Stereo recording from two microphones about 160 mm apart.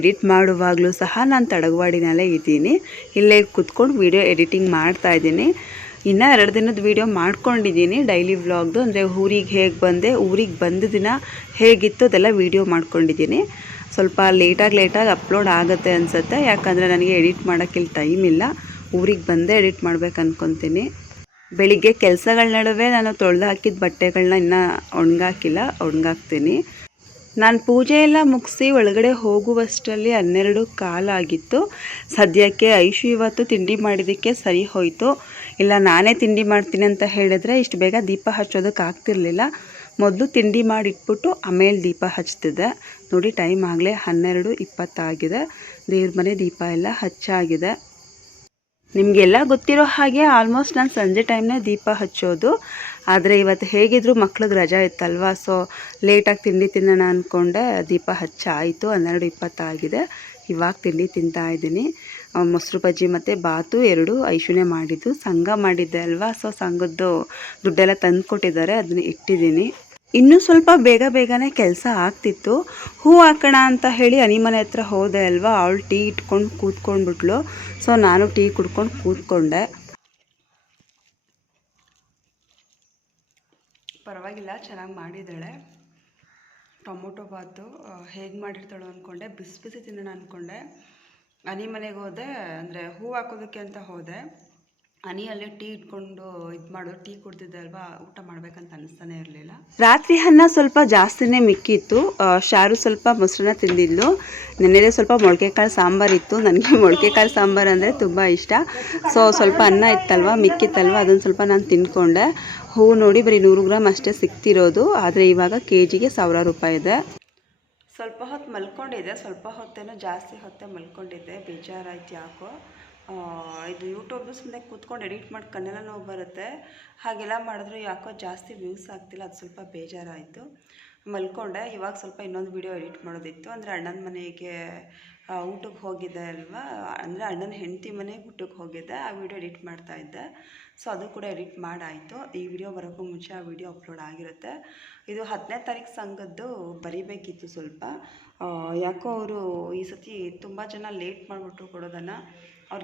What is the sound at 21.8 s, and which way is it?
Speech, 15° left (ahead or behind).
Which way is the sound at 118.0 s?
Centre (ahead or behind).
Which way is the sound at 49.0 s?
10° left (ahead or behind).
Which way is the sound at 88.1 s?
Centre (ahead or behind).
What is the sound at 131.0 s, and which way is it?
A woman's voice, 5° right (ahead or behind).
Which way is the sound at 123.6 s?
10° right (ahead or behind).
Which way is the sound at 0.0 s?
10° left (ahead or behind).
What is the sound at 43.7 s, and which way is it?
Speech, 15° left (ahead or behind).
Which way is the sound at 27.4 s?
5° left (ahead or behind).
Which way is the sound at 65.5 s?
15° left (ahead or behind).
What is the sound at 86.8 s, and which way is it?
A woman's voice, 5° left (ahead or behind).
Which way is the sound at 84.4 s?
5° left (ahead or behind).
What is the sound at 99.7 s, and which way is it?
Speech, 20° left (ahead or behind).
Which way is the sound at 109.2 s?
20° left (ahead or behind).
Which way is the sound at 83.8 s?
5° left (ahead or behind).